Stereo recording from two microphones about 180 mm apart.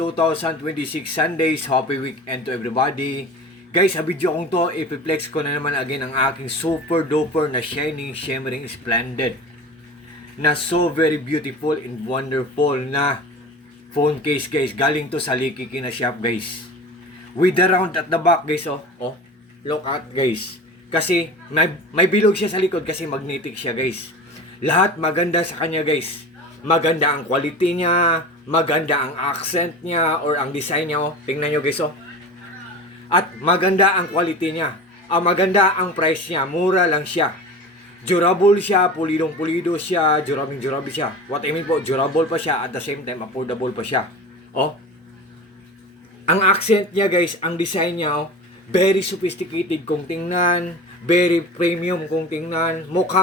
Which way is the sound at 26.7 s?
35° left (ahead or behind).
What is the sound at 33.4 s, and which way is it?
A man's voice, 30° left (ahead or behind).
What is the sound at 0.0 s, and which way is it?
A man's voice, 30° left (ahead or behind).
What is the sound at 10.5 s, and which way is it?
A man's voice, 30° left (ahead or behind).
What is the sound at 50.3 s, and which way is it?
Speech, 45° left (ahead or behind).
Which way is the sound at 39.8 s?
30° left (ahead or behind).